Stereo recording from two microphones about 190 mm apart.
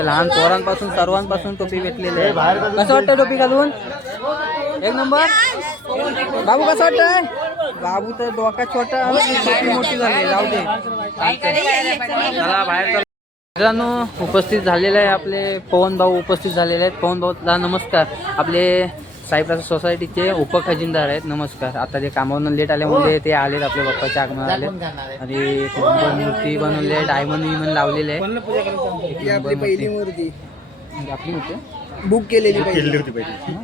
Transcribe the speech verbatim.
लहान पोरांपासून सर्वांपासून टोपी भेटलेली आहे. कसं वाटतं टोपी घालून? एक नंबर. बाबू कसं वाटतंय? बाबू तर डोका छोटा टोपी मोठी झाली. जाऊ दे चला बाहेर. मित्रांनो उपस्थित झालेले आहे आपले पवन भाऊ उपस्थित झालेले आहेत. पवन भाऊला नमस्कार. आपले साईप्रसाद सोसायटीचे उपखजिनदार आहेत. नमस्कार. आता ते कामावरून लेट आल्यामुळे ते आलेत आपल्या बाप्पाच्या आगमन आले आणि मूर्ती बनवली आहे. डायमंड विमन लावलेले आहे. आपली मूर्ती बुक केलेली होती.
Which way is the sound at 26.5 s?
5° left (ahead or behind).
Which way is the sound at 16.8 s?
10° left (ahead or behind).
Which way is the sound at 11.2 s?
10° left (ahead or behind).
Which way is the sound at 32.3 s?
40° left (ahead or behind).